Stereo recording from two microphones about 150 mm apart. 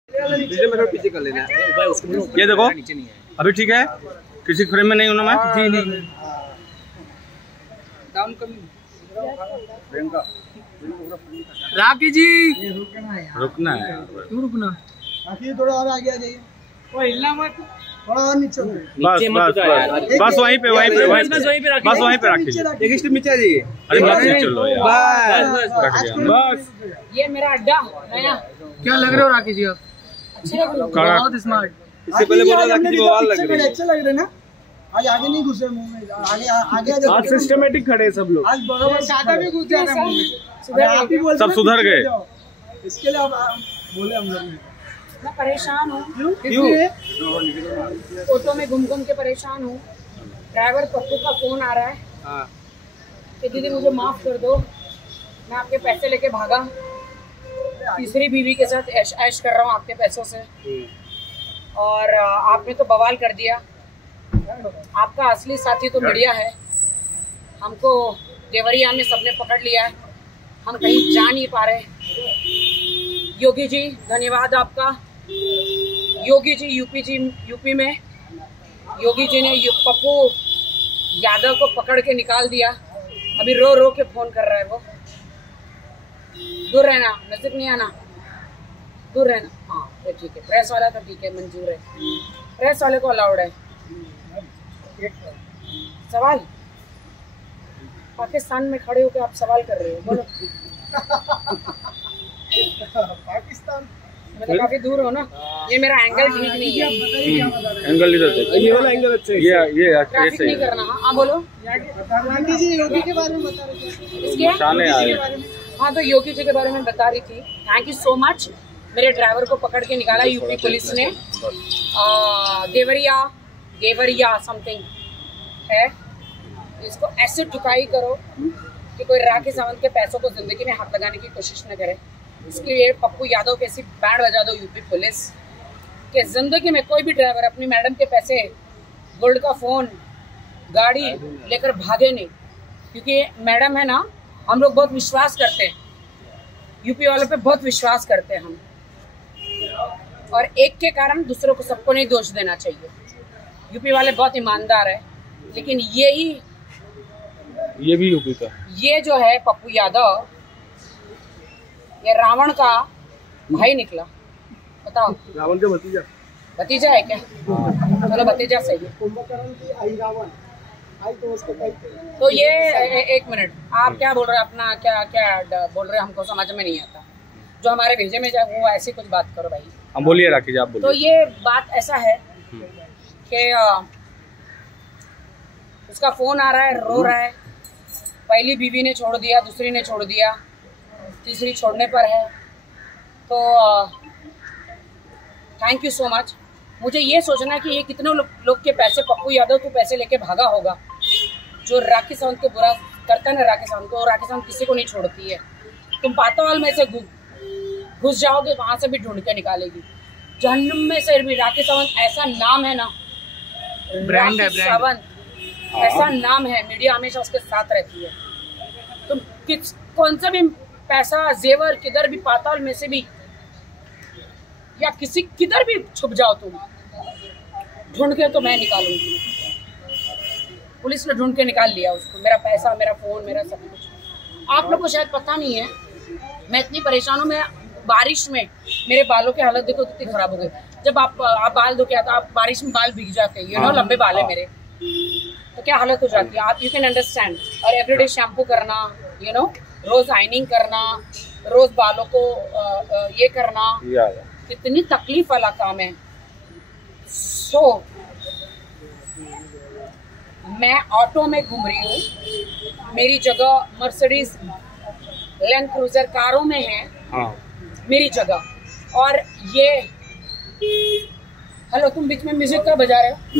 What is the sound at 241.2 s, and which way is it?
A woman's voice, 35° right (ahead or behind).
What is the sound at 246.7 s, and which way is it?
A woman's voice, 40° right (ahead or behind).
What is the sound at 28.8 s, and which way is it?
Speech, 15° right (ahead or behind).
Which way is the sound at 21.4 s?
20° right (ahead or behind).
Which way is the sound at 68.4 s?
40° right (ahead or behind).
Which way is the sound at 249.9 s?
40° right (ahead or behind).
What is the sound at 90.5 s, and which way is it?
A woman's voice, 35° right (ahead or behind).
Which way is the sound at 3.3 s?
5° left (ahead or behind).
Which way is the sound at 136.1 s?
40° right (ahead or behind).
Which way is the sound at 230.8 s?
35° right (ahead or behind).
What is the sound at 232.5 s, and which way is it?
A woman's voice, 40° right (ahead or behind).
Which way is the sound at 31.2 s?
20° right (ahead or behind).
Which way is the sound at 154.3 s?
40° right (ahead or behind).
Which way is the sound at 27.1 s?
40° right (ahead or behind).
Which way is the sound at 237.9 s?
40° right (ahead or behind).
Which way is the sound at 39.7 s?
35° right (ahead or behind).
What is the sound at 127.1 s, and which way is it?
A woman's voice, 45° right (ahead or behind).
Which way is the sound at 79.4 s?
5° right (ahead or behind).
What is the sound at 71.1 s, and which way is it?
A woman's voice, 40° right (ahead or behind).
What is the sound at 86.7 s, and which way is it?
A woman's voice, 35° right (ahead or behind).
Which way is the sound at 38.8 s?
55° right (ahead or behind).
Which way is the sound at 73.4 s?
40° right (ahead or behind).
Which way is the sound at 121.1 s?
60° right (ahead or behind).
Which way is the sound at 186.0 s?
35° right (ahead or behind).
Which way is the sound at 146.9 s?
40° right (ahead or behind).